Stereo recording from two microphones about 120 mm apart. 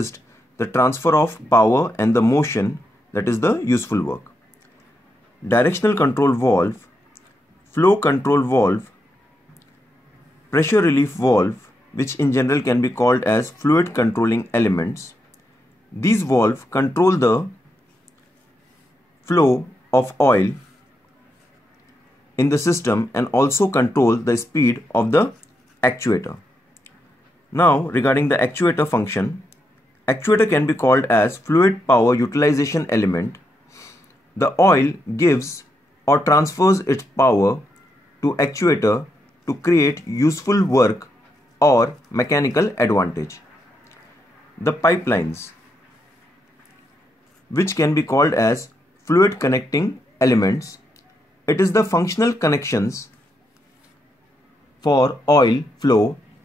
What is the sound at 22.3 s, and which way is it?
Speech, 25° left (ahead or behind).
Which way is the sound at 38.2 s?
30° left (ahead or behind).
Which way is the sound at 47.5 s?
25° left (ahead or behind).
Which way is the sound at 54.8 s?
35° left (ahead or behind).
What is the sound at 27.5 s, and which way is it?
Speech, 20° left (ahead or behind).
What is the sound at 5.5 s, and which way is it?
Speech, 20° left (ahead or behind).